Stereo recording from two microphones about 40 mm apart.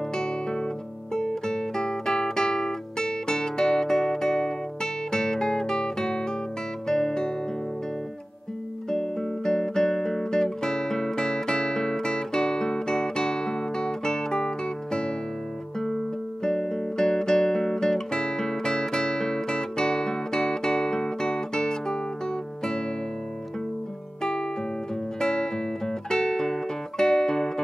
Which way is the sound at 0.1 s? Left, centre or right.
Centre.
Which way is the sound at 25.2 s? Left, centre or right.
Centre.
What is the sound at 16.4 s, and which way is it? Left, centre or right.
Guitar, centre.